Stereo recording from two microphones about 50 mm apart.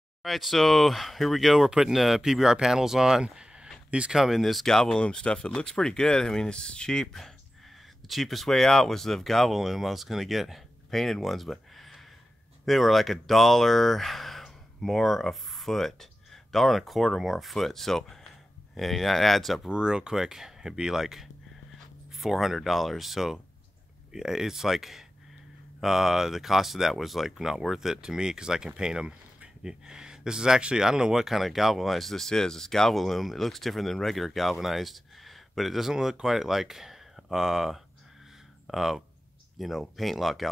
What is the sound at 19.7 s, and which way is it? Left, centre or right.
Speech, centre.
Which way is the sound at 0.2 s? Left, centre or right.
Centre.